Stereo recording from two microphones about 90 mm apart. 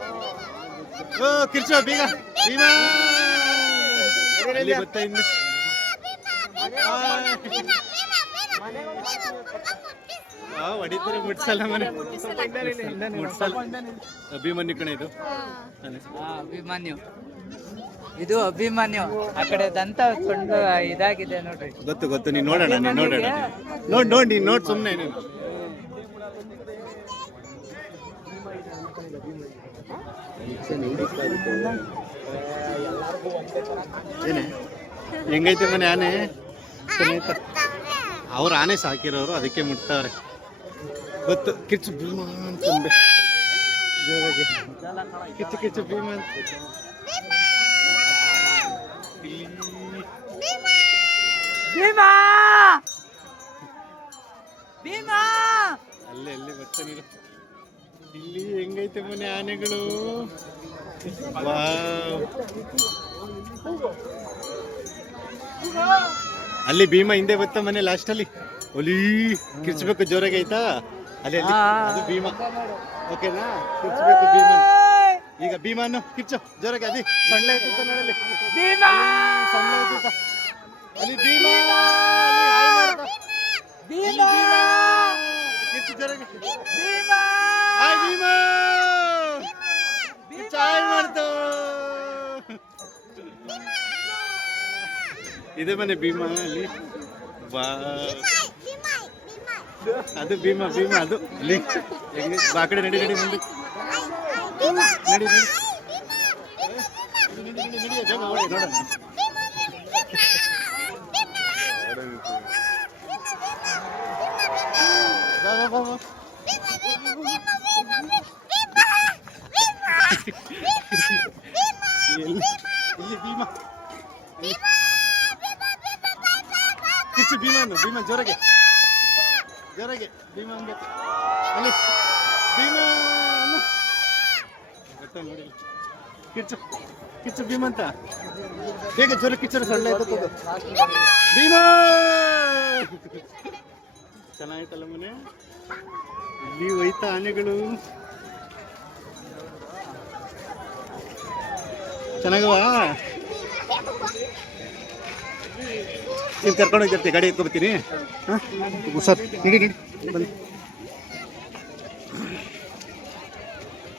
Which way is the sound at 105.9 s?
65° left (ahead or behind).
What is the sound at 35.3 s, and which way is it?
A man's voice, 5° right (ahead or behind).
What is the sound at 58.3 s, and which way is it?
A man's voice, 5° right (ahead or behind).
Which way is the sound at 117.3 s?
20° left (ahead or behind).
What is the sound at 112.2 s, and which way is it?
Honk, 40° left (ahead or behind).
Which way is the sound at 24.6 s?
20° right (ahead or behind).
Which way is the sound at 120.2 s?
10° right (ahead or behind).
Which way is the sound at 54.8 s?
5° right (ahead or behind).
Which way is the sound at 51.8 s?
35° right (ahead or behind).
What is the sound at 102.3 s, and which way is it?
Speech, centre (ahead or behind).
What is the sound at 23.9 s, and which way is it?
A man's voice, 30° right (ahead or behind).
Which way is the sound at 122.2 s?
25° right (ahead or behind).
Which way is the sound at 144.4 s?
45° left (ahead or behind).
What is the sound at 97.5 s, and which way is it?
Children playing, centre (ahead or behind).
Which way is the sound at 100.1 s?
5° left (ahead or behind).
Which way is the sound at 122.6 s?
5° right (ahead or behind).